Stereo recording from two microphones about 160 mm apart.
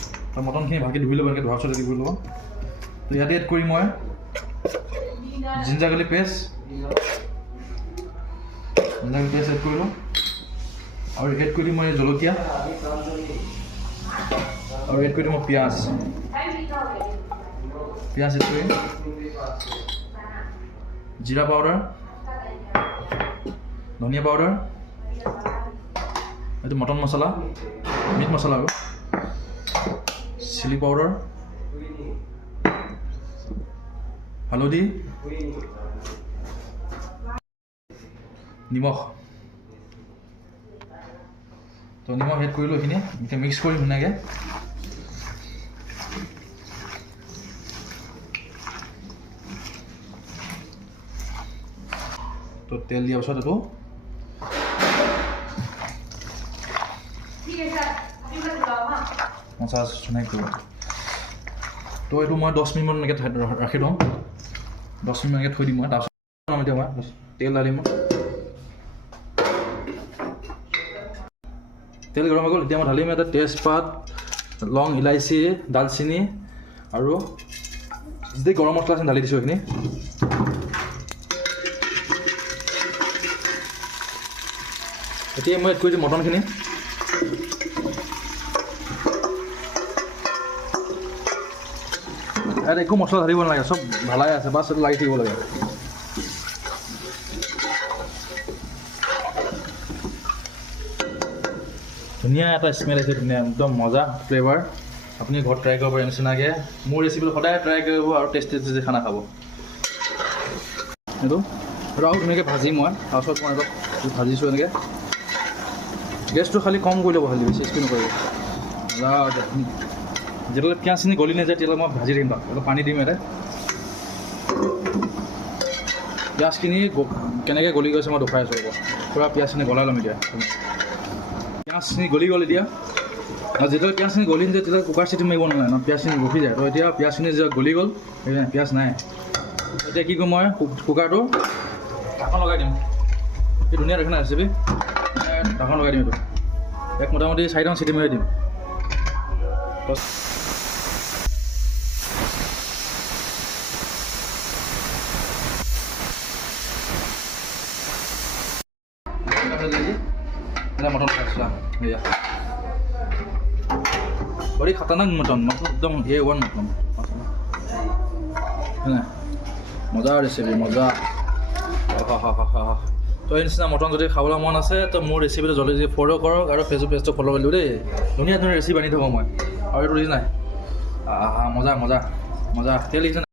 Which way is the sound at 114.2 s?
35° left (ahead or behind).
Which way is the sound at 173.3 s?
40° left (ahead or behind).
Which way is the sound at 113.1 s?
45° left (ahead or behind).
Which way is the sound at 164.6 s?
50° left (ahead or behind).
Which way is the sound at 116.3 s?
20° left (ahead or behind).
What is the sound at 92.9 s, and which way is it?
Speech, 10° left (ahead or behind).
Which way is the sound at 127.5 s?
30° left (ahead or behind).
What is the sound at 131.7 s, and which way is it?
A man's voice, 60° left (ahead or behind).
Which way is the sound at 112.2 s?
40° left (ahead or behind).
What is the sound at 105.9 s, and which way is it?
A man's voice, 20° left (ahead or behind).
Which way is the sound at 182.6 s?
50° left (ahead or behind).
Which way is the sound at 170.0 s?
35° left (ahead or behind).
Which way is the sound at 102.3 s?
45° left (ahead or behind).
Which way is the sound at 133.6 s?
55° left (ahead or behind).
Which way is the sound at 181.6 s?
65° left (ahead or behind).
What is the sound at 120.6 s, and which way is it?
Speech, 50° left (ahead or behind).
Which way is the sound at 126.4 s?
45° left (ahead or behind).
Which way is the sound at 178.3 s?
60° left (ahead or behind).